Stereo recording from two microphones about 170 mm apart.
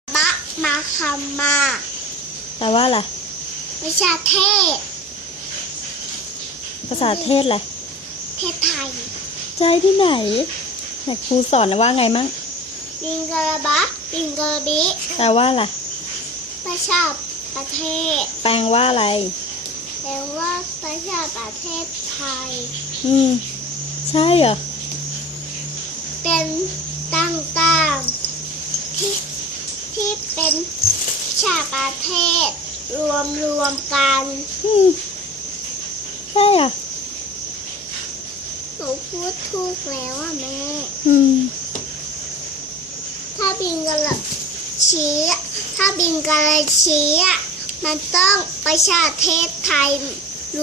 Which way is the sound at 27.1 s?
10° left (ahead or behind).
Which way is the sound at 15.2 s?
35° left (ahead or behind).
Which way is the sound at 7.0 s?
35° left (ahead or behind).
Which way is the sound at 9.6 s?
35° left (ahead or behind).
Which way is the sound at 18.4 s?
35° left (ahead or behind).